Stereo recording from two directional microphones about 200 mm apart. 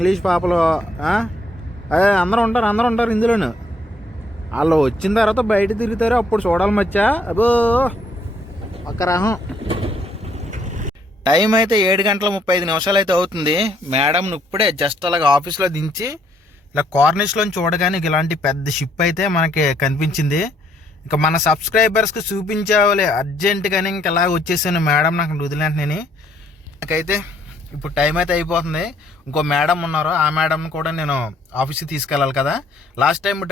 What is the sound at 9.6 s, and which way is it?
Vehicle, 25° right (ahead or behind).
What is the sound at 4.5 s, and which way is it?
Speech, centre (ahead or behind).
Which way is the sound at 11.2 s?
20° right (ahead or behind).